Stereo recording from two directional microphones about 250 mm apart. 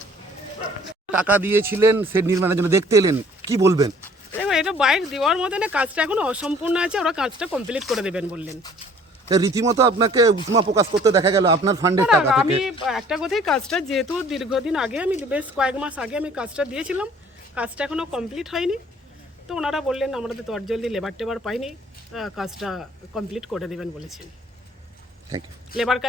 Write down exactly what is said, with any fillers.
টাকা দিয়েছিলেন সেট নির্মাণের জন্য, দেখতে এলেন, কি বলবেন? দেখো এটা বাইক দেওয়ার মতো না, কাজটা এখনো অসম্পূর্ণ আছে, ওরা কাজটা কমপ্লিট করে দেবেন বললেন। রীতিমতো আপনাকে উষ্মা প্রকাশ করতে দেখা গেল আপনার ফান্ডের টাকা থেকে। আমি একটা কথাই, কাজটা যেহেতু দীর্ঘদিন আগে আমি বেশ কয়েক মাস আগে আমি কাজটা দিয়েছিলাম, কাজটা এখনো কমপ্লিট হয়নি, তো ওনারা বললেন আমরা তো তর জলদি লেবার টেবার পাইনি, কাজটা কমপ্লিট করে দেবেন বলেছেন। Thank you. লেবার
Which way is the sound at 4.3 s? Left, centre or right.
Centre.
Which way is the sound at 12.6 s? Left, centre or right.
Centre.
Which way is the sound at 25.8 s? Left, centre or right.
Centre.